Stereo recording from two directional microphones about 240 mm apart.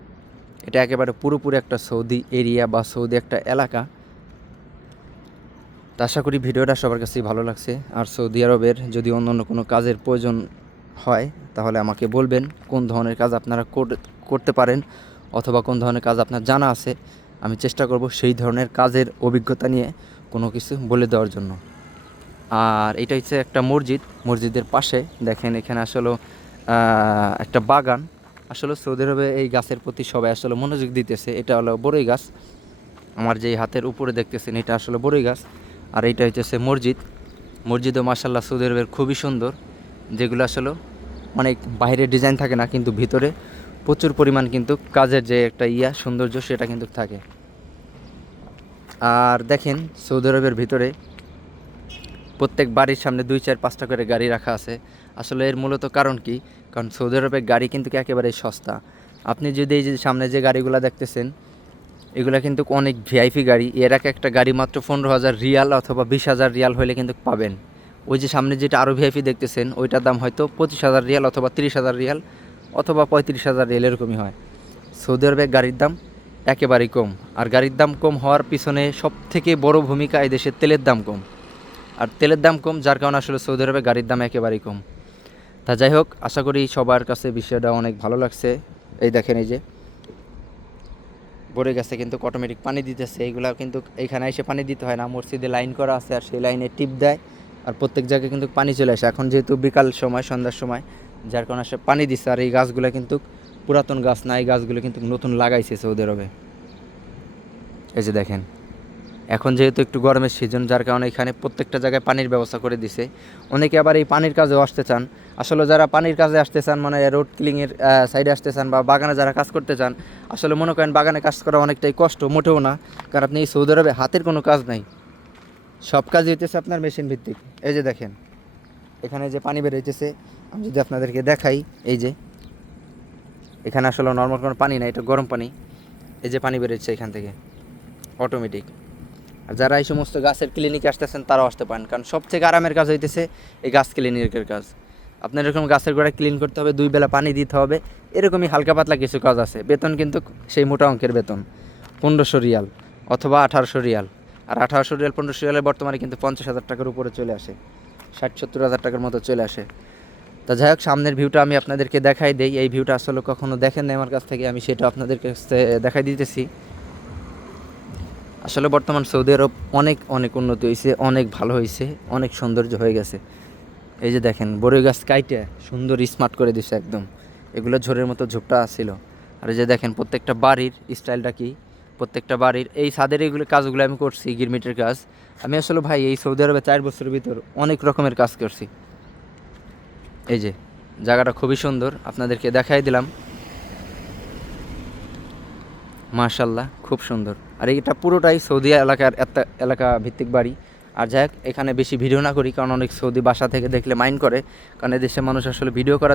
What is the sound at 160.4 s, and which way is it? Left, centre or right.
Speech, centre.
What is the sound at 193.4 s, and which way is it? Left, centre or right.
Waves, right.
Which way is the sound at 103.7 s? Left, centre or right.
Right.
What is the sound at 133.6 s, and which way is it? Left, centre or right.
A man's voice, centre.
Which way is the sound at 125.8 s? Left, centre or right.
Centre.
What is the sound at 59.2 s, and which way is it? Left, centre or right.
Speech, centre.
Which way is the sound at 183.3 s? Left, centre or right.
Centre.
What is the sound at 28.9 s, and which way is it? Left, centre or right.
Speech, centre.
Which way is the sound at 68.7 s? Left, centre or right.
Centre.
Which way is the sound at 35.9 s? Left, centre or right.
Centre.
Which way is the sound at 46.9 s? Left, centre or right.
Centre.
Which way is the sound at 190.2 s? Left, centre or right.
Centre.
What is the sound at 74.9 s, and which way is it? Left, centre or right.
A man's voice, centre.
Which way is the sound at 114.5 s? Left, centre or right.
Centre.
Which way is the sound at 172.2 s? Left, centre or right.
Centre.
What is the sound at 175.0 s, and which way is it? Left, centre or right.
Speech, right.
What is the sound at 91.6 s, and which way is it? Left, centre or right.
Speech, centre.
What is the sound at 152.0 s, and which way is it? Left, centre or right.
A man's voice, left.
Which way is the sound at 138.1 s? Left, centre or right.
Centre.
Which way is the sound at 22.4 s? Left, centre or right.
Centre.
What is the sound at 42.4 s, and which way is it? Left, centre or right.
Speech, centre.